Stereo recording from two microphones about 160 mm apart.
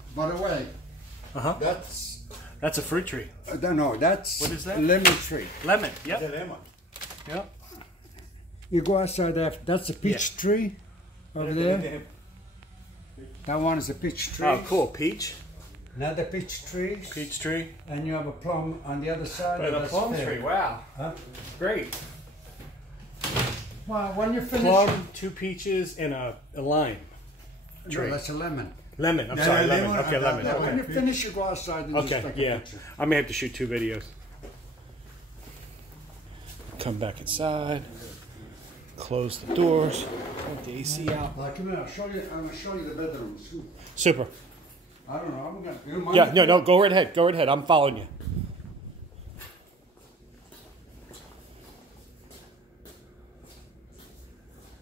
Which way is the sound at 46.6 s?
35° right (ahead or behind).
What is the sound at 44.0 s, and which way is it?
Speech, 45° right (ahead or behind).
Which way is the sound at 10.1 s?
55° left (ahead or behind).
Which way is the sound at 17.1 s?
15° left (ahead or behind).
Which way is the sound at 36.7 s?
35° right (ahead or behind).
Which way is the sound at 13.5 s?
60° left (ahead or behind).